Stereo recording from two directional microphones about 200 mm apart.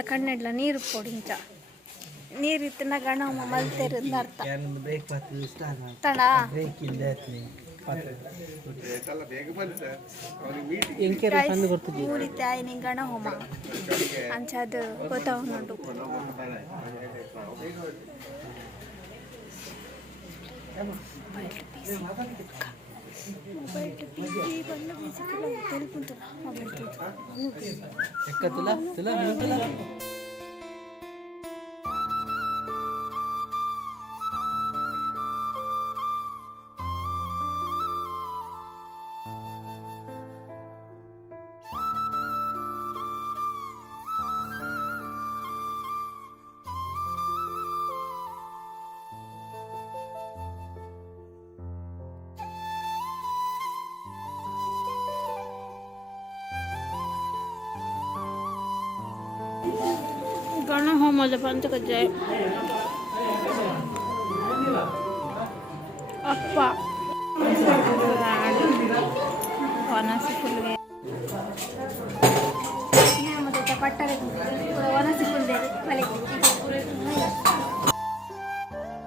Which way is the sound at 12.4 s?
5° right (ahead or behind).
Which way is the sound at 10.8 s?
60° right (ahead or behind).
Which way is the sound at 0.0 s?
10° right (ahead or behind).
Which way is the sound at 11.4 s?
45° right (ahead or behind).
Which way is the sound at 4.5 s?
45° right (ahead or behind).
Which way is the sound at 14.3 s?
10° right (ahead or behind).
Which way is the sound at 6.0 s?
15° right (ahead or behind).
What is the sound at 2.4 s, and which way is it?
A woman's voice, 10° right (ahead or behind).